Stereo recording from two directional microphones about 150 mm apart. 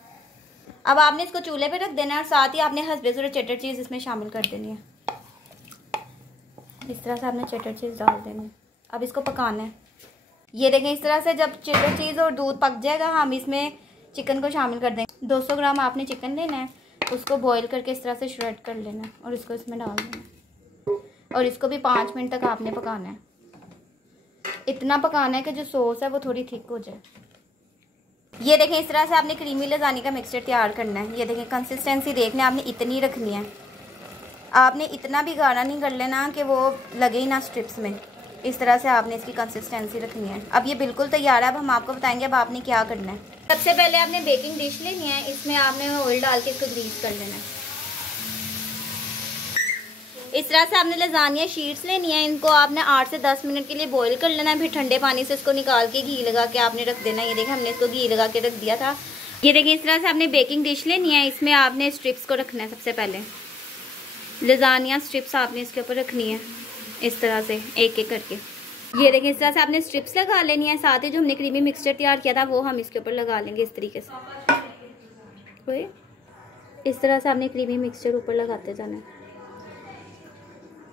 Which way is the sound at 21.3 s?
5° right (ahead or behind).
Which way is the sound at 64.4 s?
5° left (ahead or behind).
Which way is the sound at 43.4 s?
15° left (ahead or behind).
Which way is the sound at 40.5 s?
5° left (ahead or behind).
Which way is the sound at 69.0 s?
20° left (ahead or behind).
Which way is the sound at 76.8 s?
25° left (ahead or behind).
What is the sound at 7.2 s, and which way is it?
Speech, 10° right (ahead or behind).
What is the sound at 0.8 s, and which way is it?
Speech, centre (ahead or behind).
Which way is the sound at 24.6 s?
5° right (ahead or behind).